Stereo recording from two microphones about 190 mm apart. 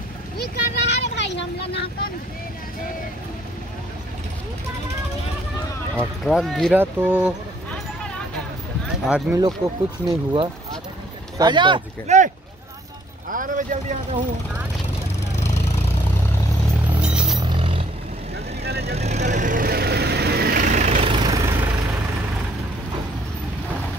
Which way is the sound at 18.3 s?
60° right (ahead or behind).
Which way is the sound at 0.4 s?
60° left (ahead or behind).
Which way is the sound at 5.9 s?
Centre (ahead or behind).